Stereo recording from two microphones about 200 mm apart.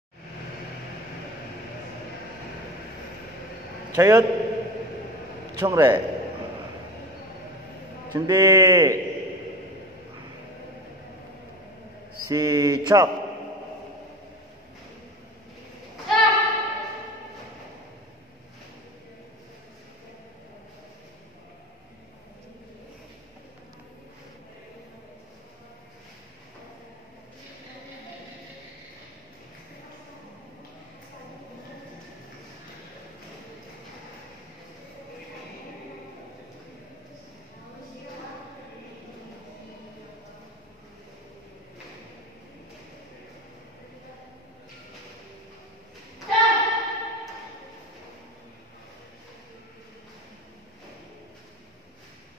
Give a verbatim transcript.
Chayot chongre Chindi si chop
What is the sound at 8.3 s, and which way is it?
Speech, 20° right (ahead or behind).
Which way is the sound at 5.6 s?
15° right (ahead or behind).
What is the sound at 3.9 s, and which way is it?
A man's voice, 15° right (ahead or behind).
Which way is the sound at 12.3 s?
15° right (ahead or behind).